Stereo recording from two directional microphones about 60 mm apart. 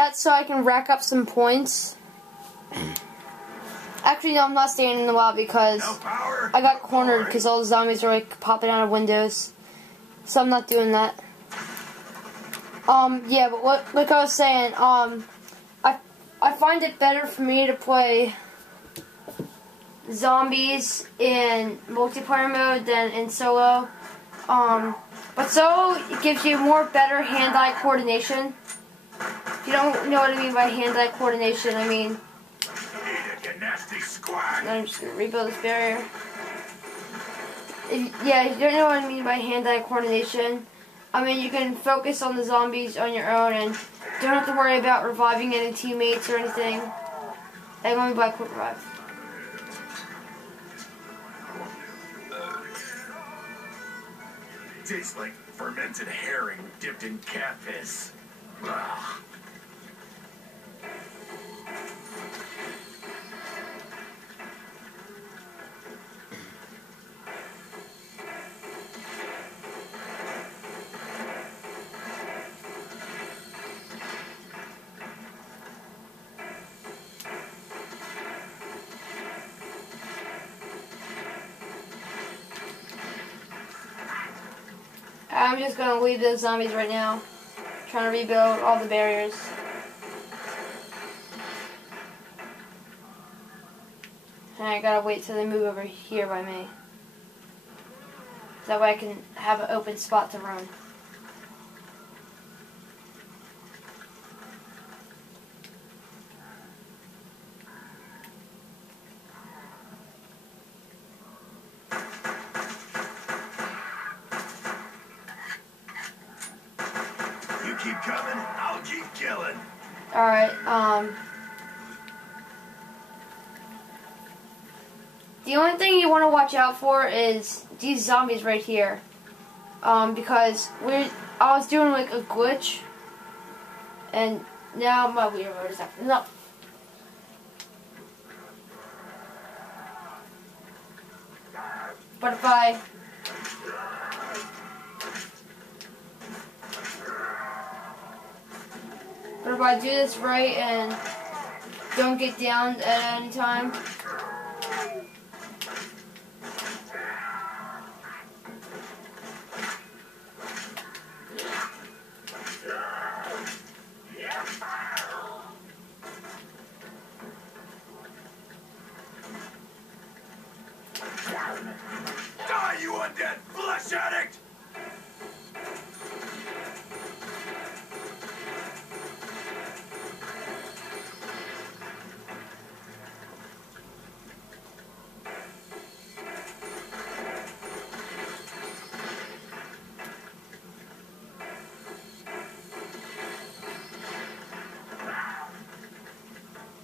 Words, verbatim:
That's so I can rack up some points. Actually, no, I'm not staying in the wild because I got cornered because all the zombies are like popping out of windows. So I'm not doing that. Um, yeah, but what, like I was saying, um, I, I find it better for me to play zombies in multiplayer mode than in solo. Um, but solo, it gives you more better hand-eye coordination. If you don't know what I mean by hand-eye coordination, I mean... I'm just going to rebuild this barrier. If, yeah, if you don't know what I mean by hand-eye coordination, I mean, you can focus on the zombies on your own and don't have to worry about reviving any teammates or anything. Hey, let me buy a quick revive. Tastes like fermented herring dipped in cat piss. Ugh. I'm just going to leave those zombies right now. Trying to rebuild all the barriers. And I gotta wait till they move over here by me. That way I can have an open spot to run. Keep coming, I'll keep killing. Alright, um... the only thing you want to watch out for is these zombies right here. Um, because we I was doing like a glitch. And now my Wii remote is acting up. But if I... But if I do this right and don't get down at any time, die, you undead flesh addict!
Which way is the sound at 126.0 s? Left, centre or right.
Centre.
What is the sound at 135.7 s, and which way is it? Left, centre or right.
A woman's voice, right.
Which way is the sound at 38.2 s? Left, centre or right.
Centre.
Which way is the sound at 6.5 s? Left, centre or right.
Right.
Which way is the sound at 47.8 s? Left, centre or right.
Centre.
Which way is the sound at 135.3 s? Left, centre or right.
Centre.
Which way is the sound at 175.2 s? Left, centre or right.
Centre.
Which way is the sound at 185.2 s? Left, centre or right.
Centre.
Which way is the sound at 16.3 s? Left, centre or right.
Right.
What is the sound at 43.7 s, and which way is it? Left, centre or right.
A woman's voice, centre.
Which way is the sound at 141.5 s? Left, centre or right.
Centre.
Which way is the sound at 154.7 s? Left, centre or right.
Centre.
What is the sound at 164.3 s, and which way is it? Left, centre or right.
Music, centre.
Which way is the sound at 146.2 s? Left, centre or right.
Centre.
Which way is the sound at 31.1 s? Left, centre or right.
Centre.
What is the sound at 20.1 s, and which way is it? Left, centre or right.
Speech, centre.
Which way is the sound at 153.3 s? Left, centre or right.
Right.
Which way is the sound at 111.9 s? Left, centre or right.
Centre.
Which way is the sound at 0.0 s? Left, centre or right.
Right.